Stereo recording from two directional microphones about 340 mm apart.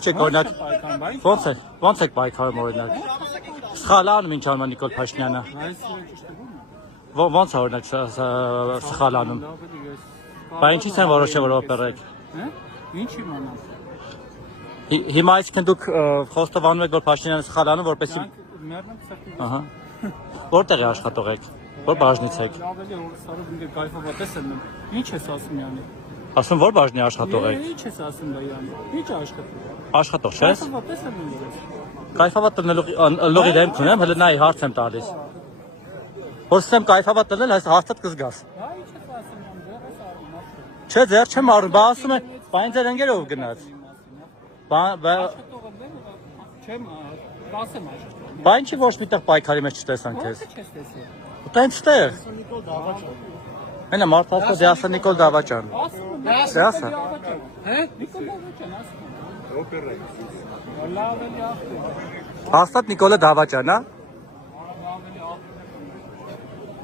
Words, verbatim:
Check օրինակ ո՞նց է ո՞նց է պայքարում օրինակ սխալ անում ինչ անում Նիկոլ Փաշինյանը ո՞նց է օրինակ սխալ անում բայց ինչի՞ց են որոշել որ օպերեք ինչ իմանամ հիմա այսինքն դուք խոստովանում եք որ Փաշինյանը սխալ անում որպեսզի ահա որտեղ է աշխատող եք որ բաժնից եք ավելի օրսարով ինքը կայֆովատես եմ ինչ ես ասում յանի ասում որ բաժնի աշխատող եք ինչ ես ասում յանի ինչ աշխատող աշխատող չես կայֆավատ տնելու լողի դեմ քնեմ հələ նայ հարց եմ տալիս որ սեմ կայֆավատ տնել այս հարցը կզգաս չէ ձեր չեմ առնում բա ասում է բան ձեր ընկերով գնաց բա չեմ ասեմ բա ինչի ոչ միտեղ պայքարի մեջ չտեսան քեզ Տենց տեղ Հենա մարդասը դե ասա Նիկոլ Դավաճան Դե ասա Նիկոլ Դավաճան ասա Հաստատ Նիկոլը Դավաճան հա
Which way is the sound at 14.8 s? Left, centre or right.
Centre.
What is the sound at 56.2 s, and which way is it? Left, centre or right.
A man's voice, left.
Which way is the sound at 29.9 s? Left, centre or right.
Left.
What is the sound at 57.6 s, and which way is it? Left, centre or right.
A man's voice, left.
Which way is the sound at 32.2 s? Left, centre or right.
Centre.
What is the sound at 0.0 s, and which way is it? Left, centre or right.
A man's voice, centre.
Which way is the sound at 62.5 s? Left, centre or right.
Centre.